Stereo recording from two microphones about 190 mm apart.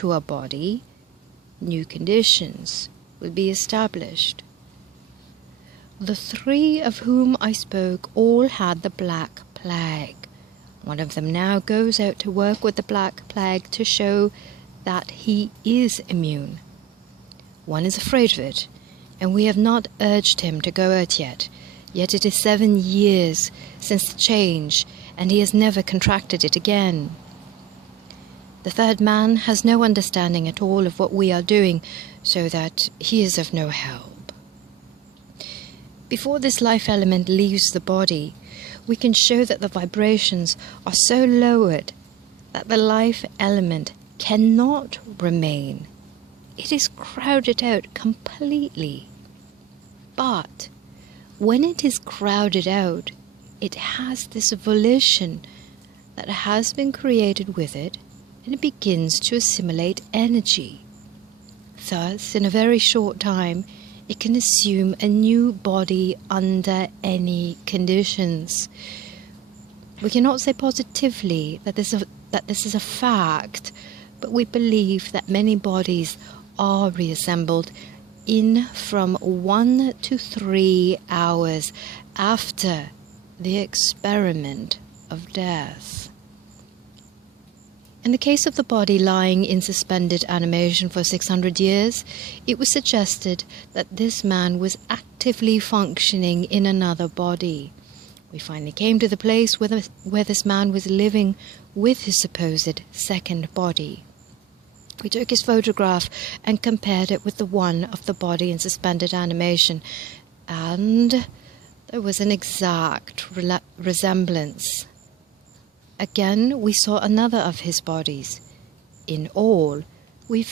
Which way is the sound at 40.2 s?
50° right (ahead or behind).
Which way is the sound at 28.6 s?
50° right (ahead or behind).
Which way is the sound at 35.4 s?
50° right (ahead or behind).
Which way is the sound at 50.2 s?
50° right (ahead or behind).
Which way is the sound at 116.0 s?
50° right (ahead or behind).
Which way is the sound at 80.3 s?
50° right (ahead or behind).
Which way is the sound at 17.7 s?
50° right (ahead or behind).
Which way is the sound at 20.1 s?
50° right (ahead or behind).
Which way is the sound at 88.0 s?
50° right (ahead or behind).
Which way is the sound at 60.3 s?
50° right (ahead or behind).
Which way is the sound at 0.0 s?
50° right (ahead or behind).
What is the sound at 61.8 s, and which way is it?
Speech, 50° right (ahead or behind).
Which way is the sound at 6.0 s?
50° right (ahead or behind).